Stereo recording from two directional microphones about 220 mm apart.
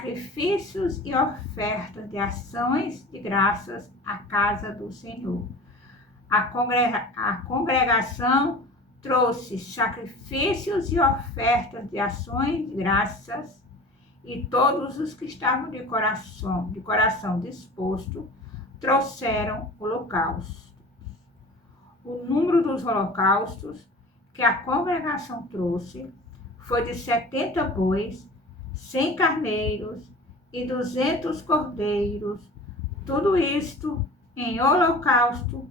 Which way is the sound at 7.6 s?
15° left (ahead or behind).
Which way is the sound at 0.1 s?
20° left (ahead or behind).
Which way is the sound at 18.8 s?
15° left (ahead or behind).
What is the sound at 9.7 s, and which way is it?
A woman's voice, 20° left (ahead or behind).